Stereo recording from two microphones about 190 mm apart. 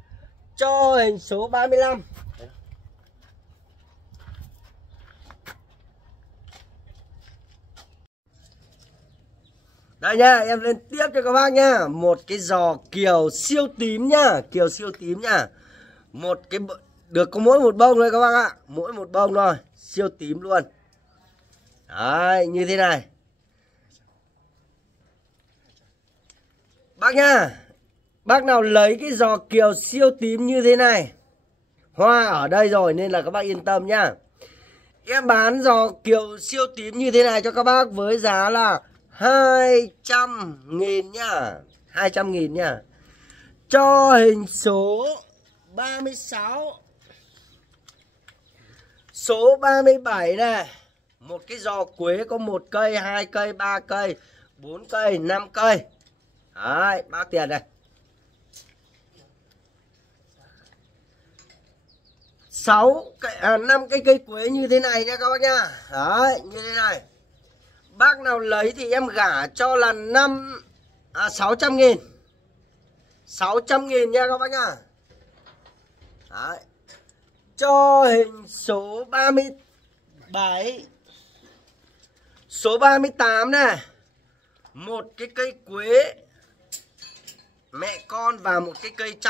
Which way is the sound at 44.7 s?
30° right (ahead or behind).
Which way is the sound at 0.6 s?
20° right (ahead or behind).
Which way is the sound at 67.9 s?
5° left (ahead or behind).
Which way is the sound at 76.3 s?
15° left (ahead or behind).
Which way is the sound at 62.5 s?
Centre (ahead or behind).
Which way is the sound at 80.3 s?
35° right (ahead or behind).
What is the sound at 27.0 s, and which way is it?
A man's voice, centre (ahead or behind).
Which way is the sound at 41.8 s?
5° right (ahead or behind).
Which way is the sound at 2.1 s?
Centre (ahead or behind).